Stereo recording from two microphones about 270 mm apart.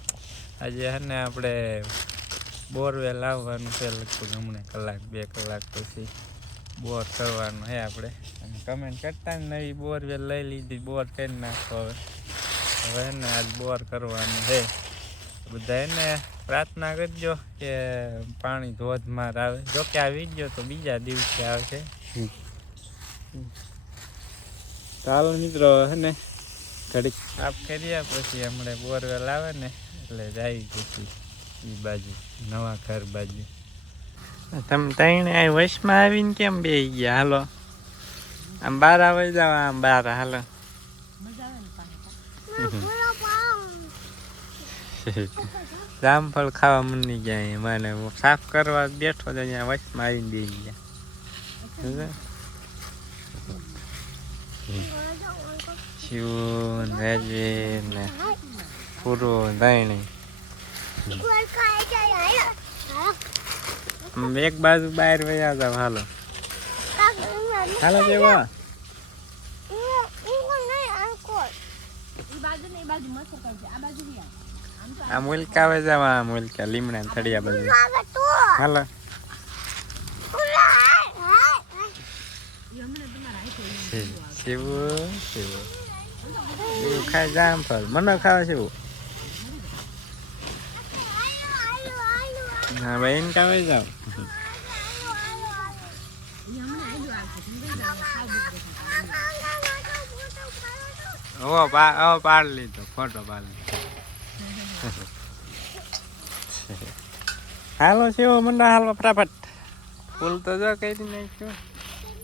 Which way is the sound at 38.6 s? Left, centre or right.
Centre.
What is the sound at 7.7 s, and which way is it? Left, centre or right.
Speech, centre.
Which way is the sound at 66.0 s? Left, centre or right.
Left.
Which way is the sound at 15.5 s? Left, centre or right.
Centre.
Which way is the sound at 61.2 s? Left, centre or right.
Right.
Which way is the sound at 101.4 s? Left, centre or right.
Centre.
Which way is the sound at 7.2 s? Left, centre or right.
Centre.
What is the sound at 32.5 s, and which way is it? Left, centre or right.
Speech, centre.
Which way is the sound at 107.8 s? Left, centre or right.
Centre.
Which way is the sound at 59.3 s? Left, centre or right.
Right.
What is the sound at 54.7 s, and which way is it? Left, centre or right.
Speech, right.